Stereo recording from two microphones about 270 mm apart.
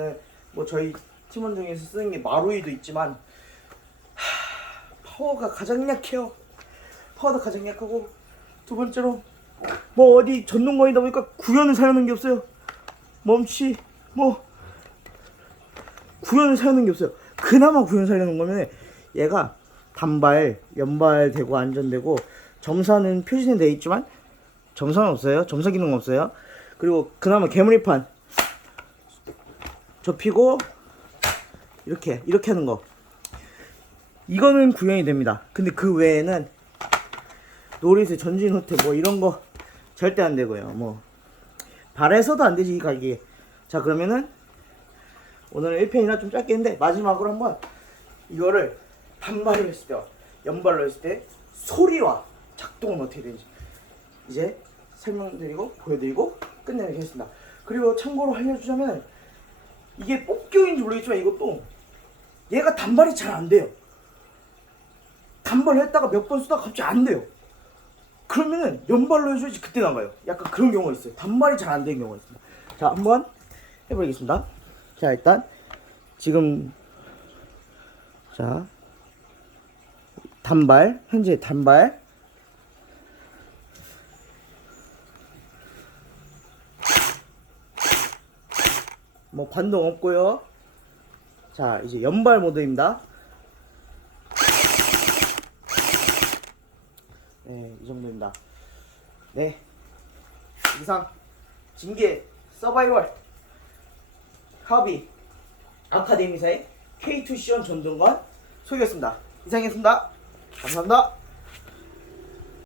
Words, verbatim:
뭐 저희 팀원 중에서 쓰는 게 마루이도 있지만 하, 파워가 가장 약해요. 파워가 가장 약하고 두 번째로 뭐 어디 전동거이다 보니까 구연을 사용하는 게 없어요. 멈치 뭐 구연을 사용하는 게 없어요. 그나마 구연 사용하는 거면 얘가 단발, 연발 되고 안전되고 점사는 표시는 되어 있지만 점사는 없어요. 점사 기능 없어요. 그리고 그나마 개머리판 접히고 이렇게 이렇게 하는 거 이거는 구현이 됩니다. 근데 그 외에는 노리스, 전진 호텔 뭐 이런 거 절대 안 되고요. 뭐 발에서도 안 되지 이 가격에. 자 그러면은 오늘은 일 편이라 좀 짧게 했는데 마지막으로 한번 이거를 단발로 했을 때와 연발로 했을 때 소리와 작동은 어떻게 되는지 이제 설명드리고 보여드리고 끝내겠습니다. 그리고 참고로 알려주자면 이게 뽑기용인지 모르겠지만 이것도 얘가 단발이 잘 안 돼요. 단발을 했다가 몇 번 쓰다가 갑자기 안 돼요. 그러면은 연발로 해줘야지 그때 나가요. 약간 그런 경우가 있어요. 단발이 잘 안 되는 경우가 있습니다. 자 한번 해보겠습니다. 자 일단 지금 자 단발 현재 단발 뭐 반동 없고요. 자 이제 연발 모드입니다. 네, 이 정도입니다. 네, 이상 징계 서바이벌 하비 아카데미사의 케이 투 시원 전동건 소개였습니다. 이상이었습니다. 감사합니다.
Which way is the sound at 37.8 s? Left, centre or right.
Centre.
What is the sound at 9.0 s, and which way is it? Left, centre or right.
Speech, centre.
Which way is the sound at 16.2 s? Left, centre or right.
Centre.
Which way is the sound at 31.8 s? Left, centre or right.
Centre.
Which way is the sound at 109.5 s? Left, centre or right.
Centre.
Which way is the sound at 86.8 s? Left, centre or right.
Right.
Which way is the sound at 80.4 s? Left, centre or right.
Centre.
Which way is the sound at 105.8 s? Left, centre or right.
Left.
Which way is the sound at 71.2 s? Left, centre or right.
Centre.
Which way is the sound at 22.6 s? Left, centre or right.
Centre.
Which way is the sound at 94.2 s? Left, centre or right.
Right.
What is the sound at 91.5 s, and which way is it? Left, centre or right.
Speech, centre.